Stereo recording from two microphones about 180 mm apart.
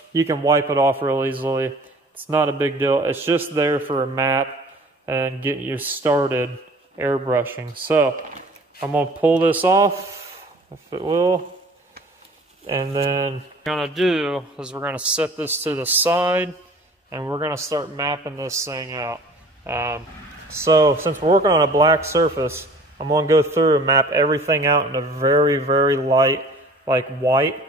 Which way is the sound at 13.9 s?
Centre (ahead or behind).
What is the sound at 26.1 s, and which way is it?
A man's voice, 15° right (ahead or behind).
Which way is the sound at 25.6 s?
35° right (ahead or behind).